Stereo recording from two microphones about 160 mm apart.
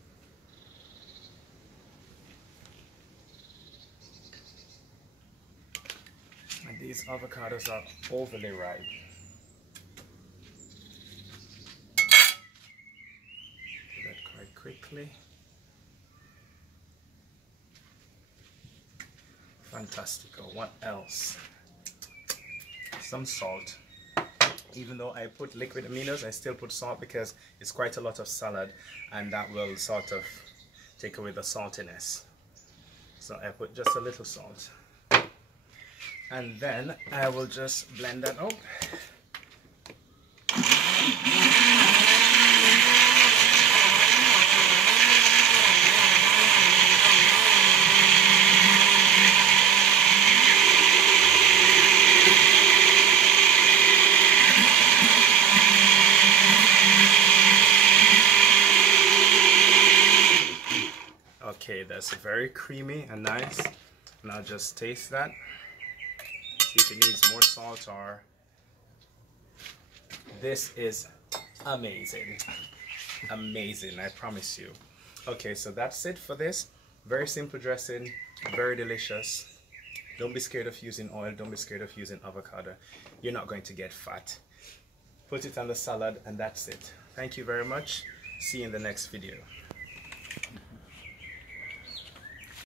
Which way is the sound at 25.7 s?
Centre (ahead or behind).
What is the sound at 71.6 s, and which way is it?
Cutlery, 20° left (ahead or behind).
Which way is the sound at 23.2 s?
20° left (ahead or behind).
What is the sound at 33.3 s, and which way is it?
Speech, centre (ahead or behind).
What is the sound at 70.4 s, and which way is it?
Speech, 20° left (ahead or behind).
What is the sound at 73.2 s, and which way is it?
Speech, centre (ahead or behind).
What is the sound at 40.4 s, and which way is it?
Blender, centre (ahead or behind).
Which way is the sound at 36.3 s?
Centre (ahead or behind).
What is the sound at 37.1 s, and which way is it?
Speech, 15° left (ahead or behind).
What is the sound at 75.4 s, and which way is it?
Speech, 5° left (ahead or behind).